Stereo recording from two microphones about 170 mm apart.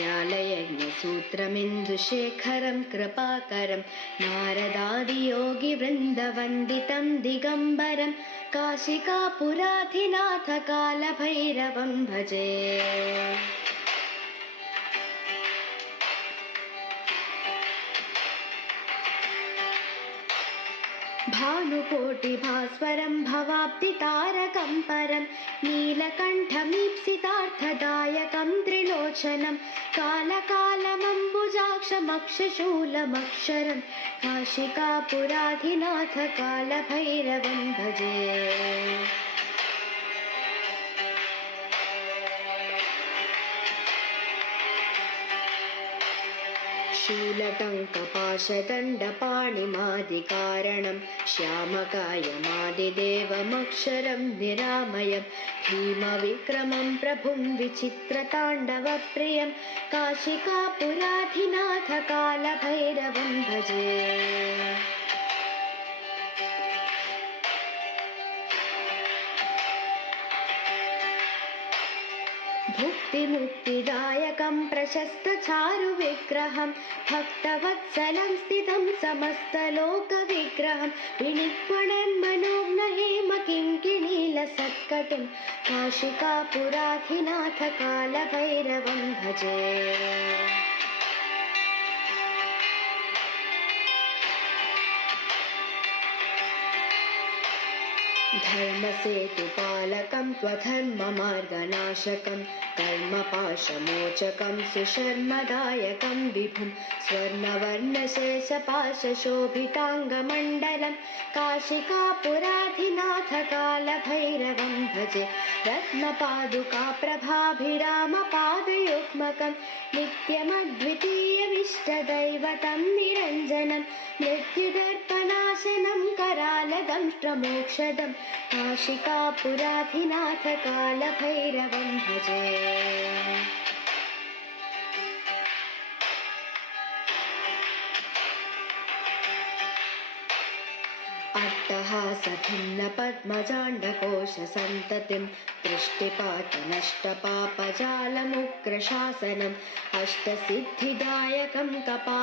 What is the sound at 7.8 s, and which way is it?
Music, 10° left (ahead or behind).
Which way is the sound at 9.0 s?
10° left (ahead or behind).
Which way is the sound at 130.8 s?
15° left (ahead or behind).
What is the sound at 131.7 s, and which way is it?
Music, 40° left (ahead or behind).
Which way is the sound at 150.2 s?
40° left (ahead or behind).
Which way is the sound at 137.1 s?
40° left (ahead or behind).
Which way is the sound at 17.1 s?
40° left (ahead or behind).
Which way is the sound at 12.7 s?
35° left (ahead or behind).